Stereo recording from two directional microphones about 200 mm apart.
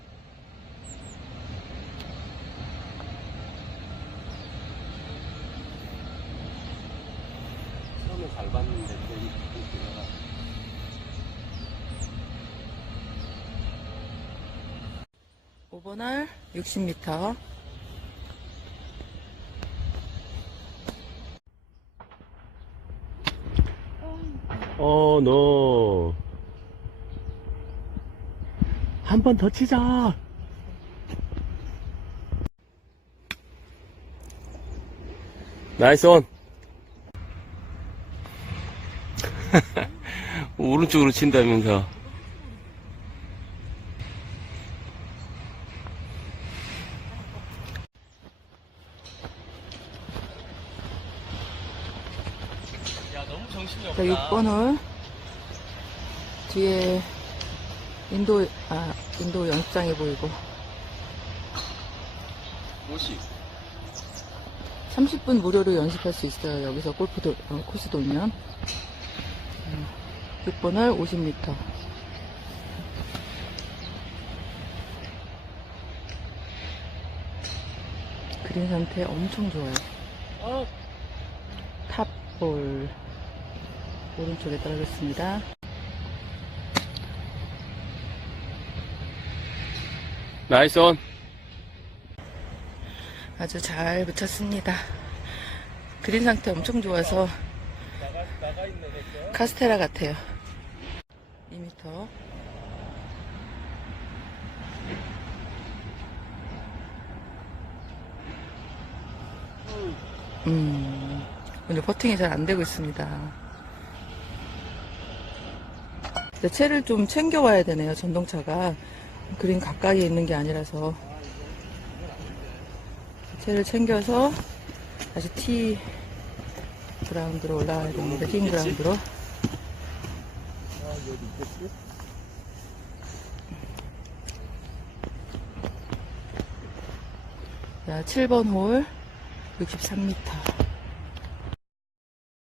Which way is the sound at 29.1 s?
20° right (ahead or behind).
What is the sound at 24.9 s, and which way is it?
Mantra, 20° right (ahead or behind).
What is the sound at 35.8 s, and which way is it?
Speech, 10° right (ahead or behind).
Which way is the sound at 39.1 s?
Centre (ahead or behind).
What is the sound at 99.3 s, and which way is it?
Speech, centre (ahead or behind).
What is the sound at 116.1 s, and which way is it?
Speech, 15° left (ahead or behind).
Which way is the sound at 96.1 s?
Centre (ahead or behind).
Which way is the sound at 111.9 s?
10° left (ahead or behind).